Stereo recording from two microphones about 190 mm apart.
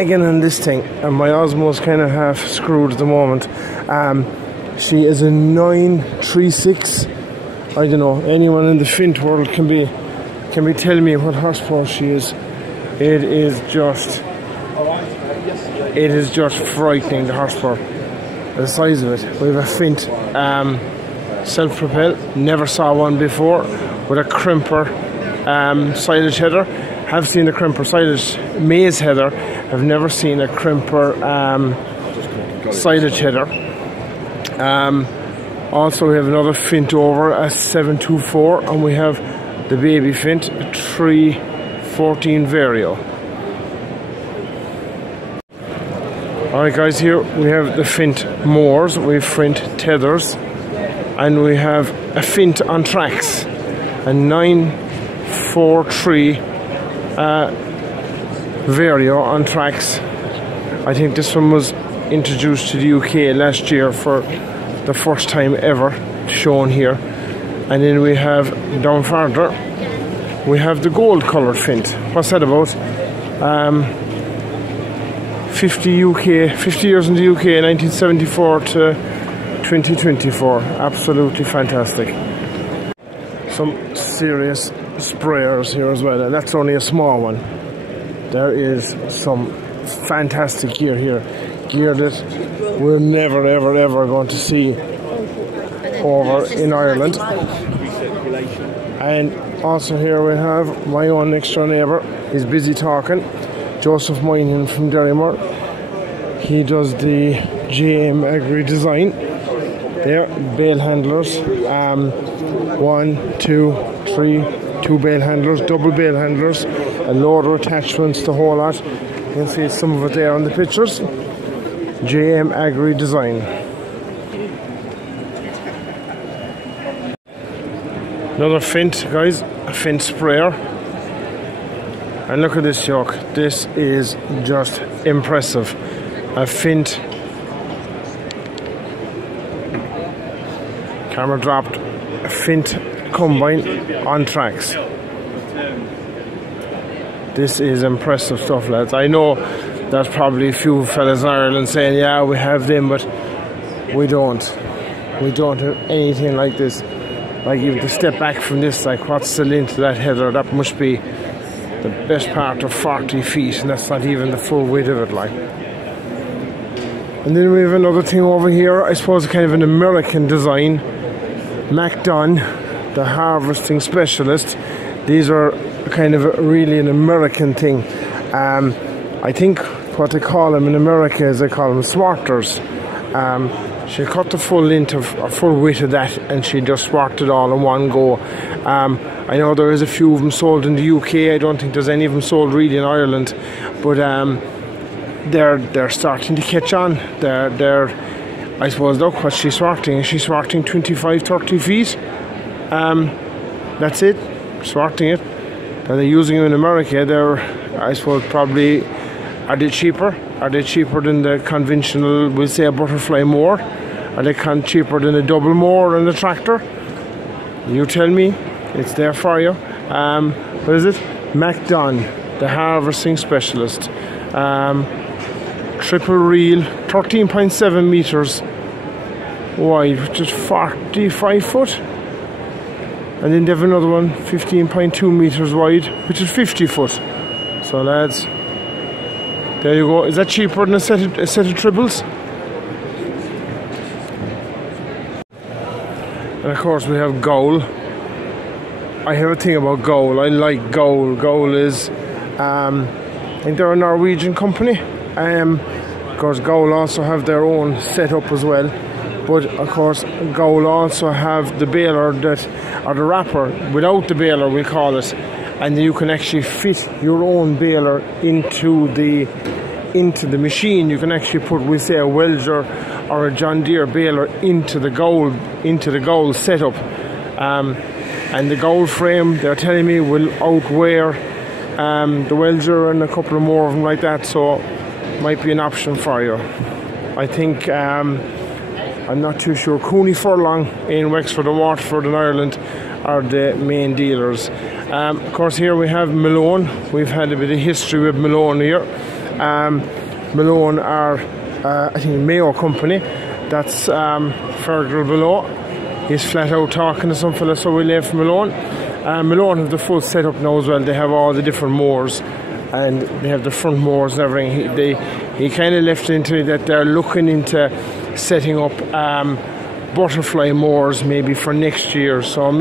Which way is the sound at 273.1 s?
5° right (ahead or behind).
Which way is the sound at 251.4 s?
Centre (ahead or behind).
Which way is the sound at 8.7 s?
45° right (ahead or behind).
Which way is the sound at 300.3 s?
20° right (ahead or behind).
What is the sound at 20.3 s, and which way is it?
Speech, centre (ahead or behind).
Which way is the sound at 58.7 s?
10° right (ahead or behind).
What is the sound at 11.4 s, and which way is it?
Speech, 35° right (ahead or behind).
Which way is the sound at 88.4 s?
20° right (ahead or behind).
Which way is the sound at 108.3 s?
50° right (ahead or behind).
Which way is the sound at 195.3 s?
Centre (ahead or behind).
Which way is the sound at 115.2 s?
40° right (ahead or behind).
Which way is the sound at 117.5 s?
40° right (ahead or behind).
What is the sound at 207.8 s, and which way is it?
Speech, centre (ahead or behind).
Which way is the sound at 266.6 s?
15° left (ahead or behind).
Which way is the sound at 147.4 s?
15° right (ahead or behind).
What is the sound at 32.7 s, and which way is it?
Speech, 5° left (ahead or behind).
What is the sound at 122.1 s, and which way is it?
Speech, 15° right (ahead or behind).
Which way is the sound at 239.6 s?
Centre (ahead or behind).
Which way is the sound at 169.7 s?
15° right (ahead or behind).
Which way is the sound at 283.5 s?
Centre (ahead or behind).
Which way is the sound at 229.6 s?
5° right (ahead or behind).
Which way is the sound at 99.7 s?
25° right (ahead or behind).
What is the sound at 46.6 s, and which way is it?
Speech, centre (ahead or behind).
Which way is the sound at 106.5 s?
30° right (ahead or behind).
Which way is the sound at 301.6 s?
20° right (ahead or behind).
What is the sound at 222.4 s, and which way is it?
Speech, centre (ahead or behind).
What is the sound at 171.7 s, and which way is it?
Speech, 20° right (ahead or behind).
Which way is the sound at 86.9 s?
35° right (ahead or behind).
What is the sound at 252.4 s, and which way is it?
Speech, 20° right (ahead or behind).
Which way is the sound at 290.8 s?
Centre (ahead or behind).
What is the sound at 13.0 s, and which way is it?
Speech, 10° right (ahead or behind).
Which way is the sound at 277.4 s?
Centre (ahead or behind).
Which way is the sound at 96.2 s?
10° right (ahead or behind).